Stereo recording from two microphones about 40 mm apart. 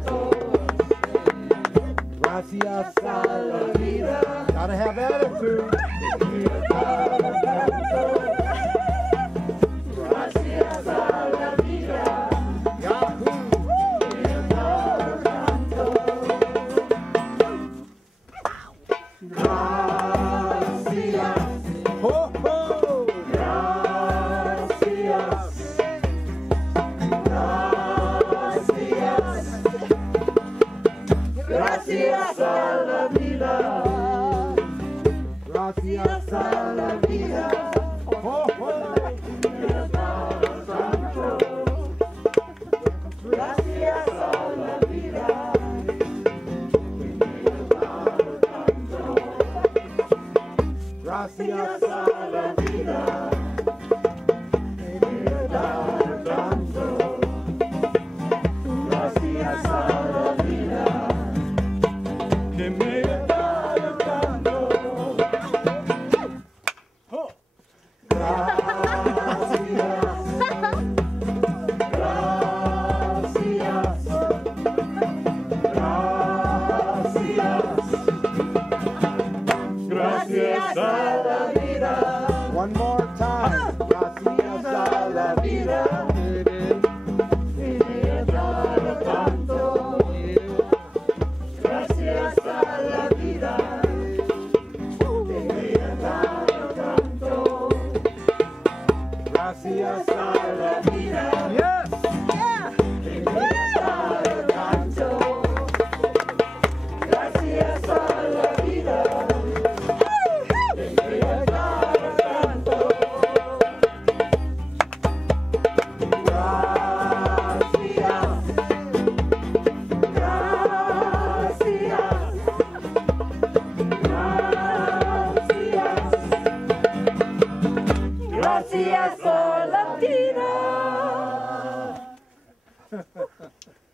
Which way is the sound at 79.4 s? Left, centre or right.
Centre.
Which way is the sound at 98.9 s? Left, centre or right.
Right.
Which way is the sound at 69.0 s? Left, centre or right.
Centre.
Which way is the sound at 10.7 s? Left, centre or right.
Centre.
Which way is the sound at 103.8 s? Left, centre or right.
Centre.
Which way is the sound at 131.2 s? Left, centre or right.
Right.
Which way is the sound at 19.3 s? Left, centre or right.
Centre.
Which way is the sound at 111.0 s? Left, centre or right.
Left.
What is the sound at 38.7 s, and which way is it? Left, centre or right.
Music, centre.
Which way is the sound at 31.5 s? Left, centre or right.
Centre.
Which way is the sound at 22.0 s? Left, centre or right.
Left.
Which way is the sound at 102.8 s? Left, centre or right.
Left.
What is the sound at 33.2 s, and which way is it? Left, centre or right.
Music, centre.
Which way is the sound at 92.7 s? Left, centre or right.
Centre.